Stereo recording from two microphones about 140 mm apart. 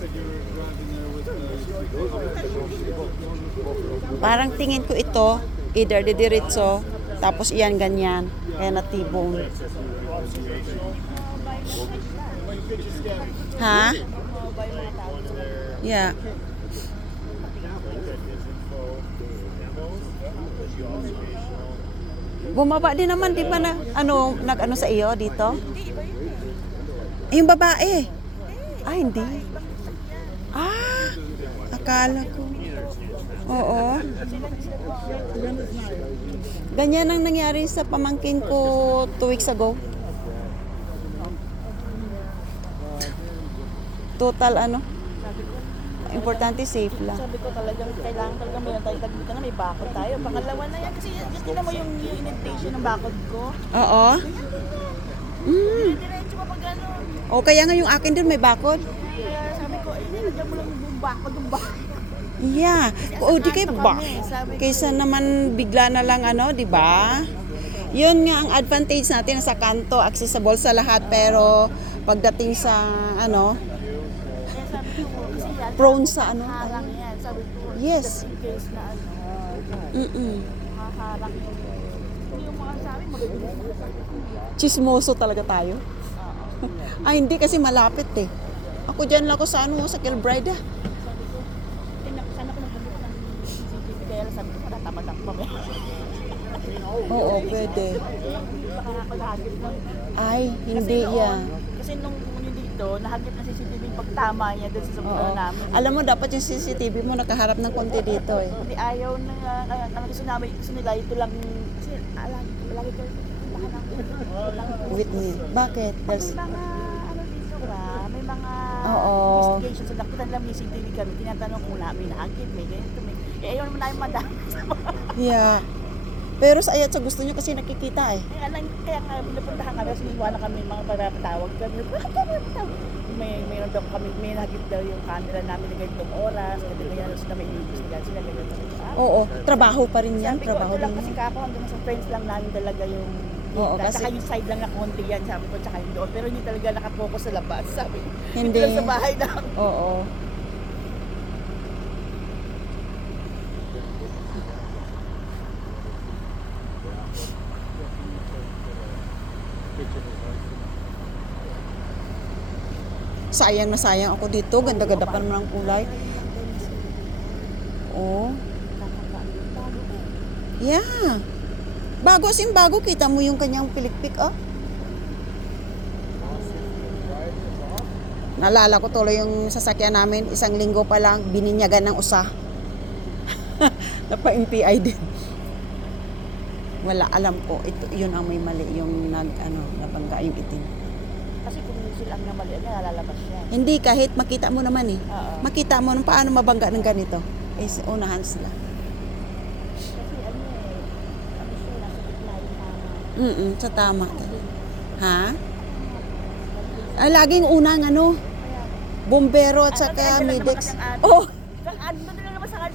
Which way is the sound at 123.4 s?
Centre (ahead or behind).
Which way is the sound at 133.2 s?
5° right (ahead or behind).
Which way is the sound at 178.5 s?
90° right.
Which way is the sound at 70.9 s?
90° right.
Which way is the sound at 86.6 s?
90° right.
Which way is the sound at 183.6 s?
60° right (ahead or behind).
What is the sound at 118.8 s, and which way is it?
Cat, 70° right (ahead or behind).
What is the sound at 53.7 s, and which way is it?
Speech, 90° right.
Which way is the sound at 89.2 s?
80° right.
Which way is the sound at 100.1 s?
70° right (ahead or behind).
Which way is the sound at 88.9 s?
75° right (ahead or behind).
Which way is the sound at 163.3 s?
90° right.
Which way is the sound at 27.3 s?
90° right.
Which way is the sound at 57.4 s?
90° right.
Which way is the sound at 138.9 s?
80° right.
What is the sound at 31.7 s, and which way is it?
A woman's voice, 90° right.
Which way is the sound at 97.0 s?
90° right.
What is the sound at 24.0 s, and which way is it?
Speech, 45° right (ahead or behind).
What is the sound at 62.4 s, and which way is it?
A woman's voice, 90° right.